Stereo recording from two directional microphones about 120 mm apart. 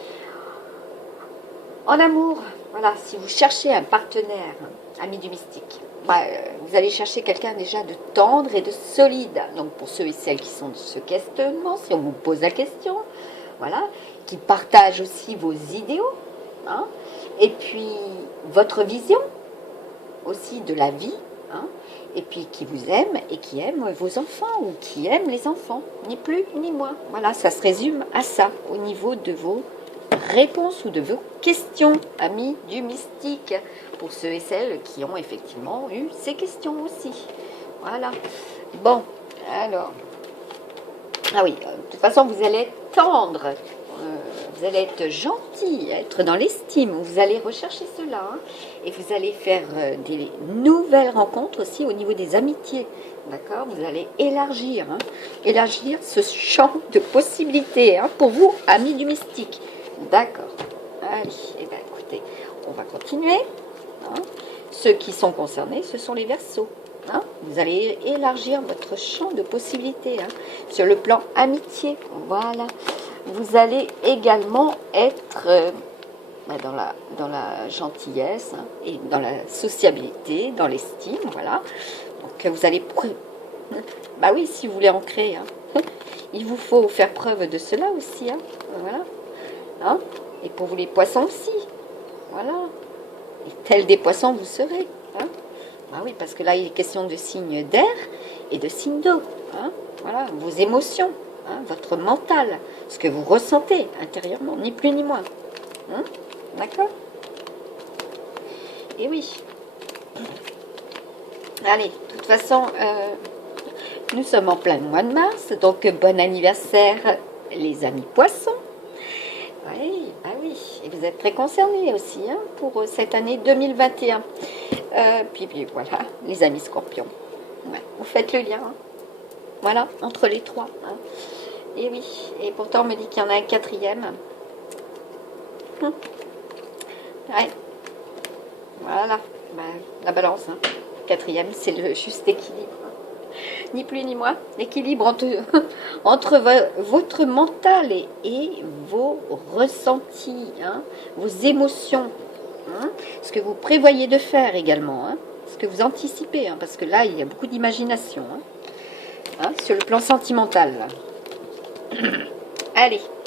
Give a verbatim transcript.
En amour, voilà, si vous cherchez un partenaire, ami du mystique, bah, vous allez chercher quelqu'un déjà de tendre et de solide. Donc pour ceux et celles qui sont de ce questionnement, si on vous pose la question, voilà, qui partage aussi vos idéaux, hein, et puis votre vision aussi de la vie, hein, et puis qui vous aime et qui aime vos enfants ou qui aime les enfants, ni plus ni moins. Voilà, ça se résume à ça au niveau de vos réponses ou de vos questions, amis du mystique, pour ceux et celles qui ont effectivement eu ces questions aussi. Voilà. Bon, alors, ah oui, de toute façon, vous allez être tendre, euh, vous allez être gentil, être dans l'estime, vous allez rechercher cela, hein, et vous allez faire euh, des nouvelles rencontres aussi au niveau des amitiés, d'accord? Vous allez élargir, hein, élargir ce champ de possibilités, hein, pour vous, amis du mystique. D'accord. Allez, eh bien, écoutez, on va continuer. Hein. Ceux qui sont concernés, ce sont les Verseaux. Hein. Vous allez élargir votre champ de possibilités, hein, sur le plan amitié. Voilà. Vous allez également être euh, dans, la, dans la gentillesse, hein, et dans la sociabilité, dans l'estime. Voilà. Donc, vous allez... Bah oui, si vous voulez en créer, hein, il vous faut faire preuve de cela aussi. Hein. Voilà. Hein? Et pour vous les poissons aussi, voilà, et tels des poissons vous serez, hein? Ah oui, parce que là il est question de signes d'air et de signes d'eau, hein? Voilà, vos émotions, hein? Votre mental, ce que vous ressentez intérieurement, ni plus ni moins, hein? D'accord? Et oui, allez, de toute façon, euh, nous sommes en plein mois de mars, donc bon anniversaire les amis poissons. Oui, ah oui, et vous êtes très concernés aussi, hein, pour cette année deux mille vingt et un. Euh, puis, puis voilà, les amis scorpions. Ouais, vous faites le lien, hein. Voilà, entre les trois. Hein. Et oui, et pourtant on me dit qu'il y en a un quatrième. Hum. Ouais, voilà, bah, la balance. Hein. Quatrième, c'est le juste équilibre. Ni plus ni moins, l'équilibre entre, entre vo, votre mental et, et vos ressentis, hein, vos émotions, hein, ce que vous prévoyez de faire également, hein, ce que vous anticipez, hein, parce que là, il y a beaucoup d'imagination, hein, hein, sur le plan sentimental. Allez,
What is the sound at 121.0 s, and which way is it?
A woman's voice, 45° right (ahead or behind).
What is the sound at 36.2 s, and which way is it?
Speech, 5° left (ahead or behind).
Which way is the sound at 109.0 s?
40° right (ahead or behind).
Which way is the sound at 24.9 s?
30° right (ahead or behind).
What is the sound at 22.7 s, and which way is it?
A woman's voice, 35° right (ahead or behind).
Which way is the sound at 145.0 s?
35° right (ahead or behind).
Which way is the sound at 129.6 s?
50° right (ahead or behind).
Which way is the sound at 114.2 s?
55° right (ahead or behind).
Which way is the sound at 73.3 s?
15° right (ahead or behind).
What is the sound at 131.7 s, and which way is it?
A woman's voice, 40° right (ahead or behind).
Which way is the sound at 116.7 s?
45° right (ahead or behind).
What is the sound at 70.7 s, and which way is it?
A woman's voice, 45° right (ahead or behind).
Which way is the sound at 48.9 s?
10° right (ahead or behind).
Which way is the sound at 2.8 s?
30° right (ahead or behind).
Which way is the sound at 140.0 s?
45° right (ahead or behind).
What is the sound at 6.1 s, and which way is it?
A woman's voice, 30° right (ahead or behind).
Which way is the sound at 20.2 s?
35° right (ahead or behind).